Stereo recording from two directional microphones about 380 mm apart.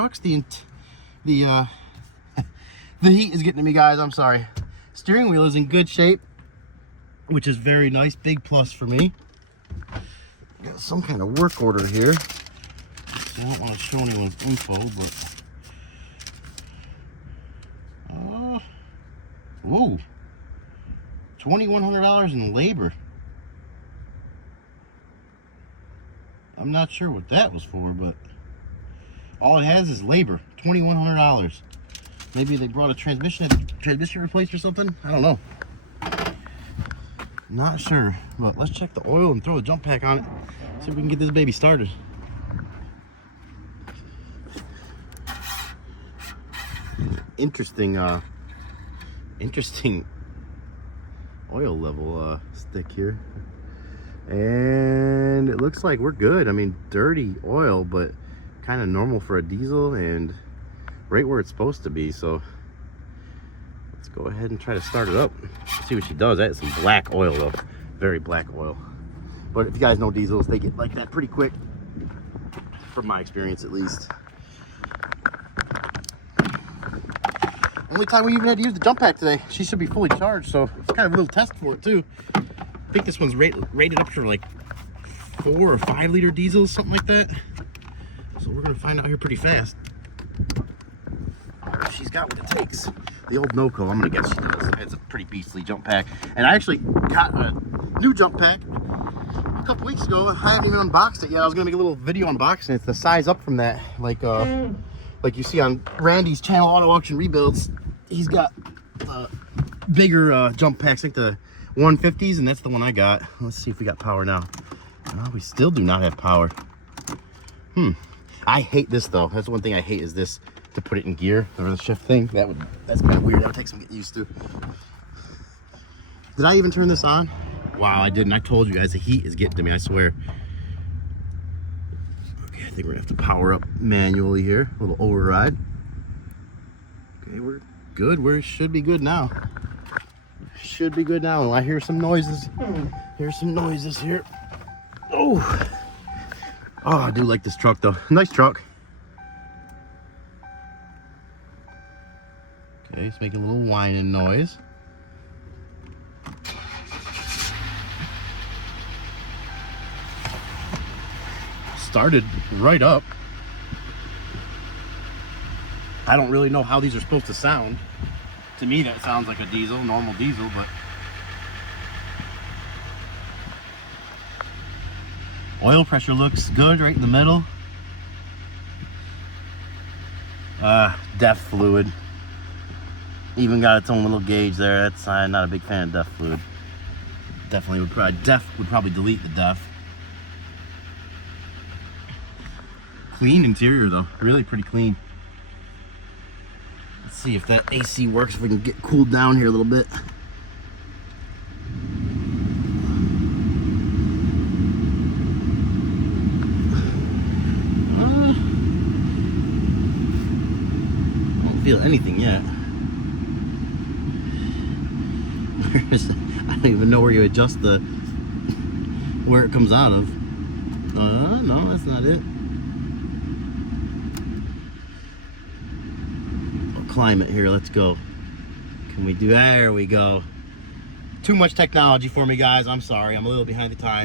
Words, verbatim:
The the uh, the heat is getting to me, guys. I'm sorry. Steering wheel is in good shape, which is very nice. Big plus for me. Got some kind of work order here. I don't want to show anyone's info, but uh, whoa, twenty-one hundred dollars in labor. I'm not sure what that was for, but all it has is labor, twenty-one hundred dollars. Maybe they brought a transmission, a transmission replaced or something. I don't know. Not sure, but let's check the oil and throw a jump pack on it. See if we can get this baby started. Interesting, uh, interesting oil level uh, stick here. And it looks like we're good. I mean, dirty oil, but kind of normal for a diesel and right where it's supposed to be. So let's go ahead and try to start it up. Let's see what she does. That is some black oil though, very black oil. But if you guys know diesels, they get like that pretty quick, from my experience at least. Only time we even had to use the jump pack today. She should be fully charged, so it's kind of a little test for it too. I think this one's rated, rated up for like four or five liter diesels, something like that. So we're gonna find out here pretty fast if she's got what it takes. The old NOCO, I'm gonna guess she does. It's a pretty beastly jump pack. And I actually got a new jump pack a couple weeks ago. I haven't even unboxed it yet. I was gonna make a little video unboxing. It's the size up from that, like uh, like you see on Randy's channel, Auto Auction Rebuilds. He's got uh, bigger uh, jump packs, like the one fifties, and that's the one I got. Let's see if we got power now. No, we still do not have power. Hmm. I hate this though. That's one thing I hate, is this, to put it in gear or the shift thing. That would that's kind of weird. That would take some getting used to. Did I even turn this on? Wow, I didn't. I told you guys the heat is getting to me, I swear. Okay, I think we're gonna have to power up manually here. A little override. Okay, we're good. We should be good now. Should be good now. I hear some noises. Here's some noises here. Oh. Oh, I do like this truck though. Nice truck. Okay, it's making a little whining noise. Started right up. I don't really know how these are supposed to sound. To me, that sounds like a diesel, normal diesel, but oil pressure looks good right in the middle. Uh, DEF fluid. Even got its own little gauge there. That's I'm not a big fan of DEF fluid. Definitely would probably DEF would probably delete the DEF. Clean interior though, really pretty clean. Let's see if that A C works, if we can get cooled down here a little bit. Uh, I don't feel anything yet. I don't even know where you adjust the where it comes out of. Uh, no, that's not it. Climate here, let's go. Can we do, there we go. Too much technology for me, guys. I'm sorry, I'm a little behind the times.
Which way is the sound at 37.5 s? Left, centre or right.
Right.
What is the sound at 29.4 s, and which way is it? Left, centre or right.
Speech, centre.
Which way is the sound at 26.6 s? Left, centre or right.
Centre.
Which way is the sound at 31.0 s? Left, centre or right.
Centre.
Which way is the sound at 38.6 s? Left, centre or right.
Centre.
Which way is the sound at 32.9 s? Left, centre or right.
Centre.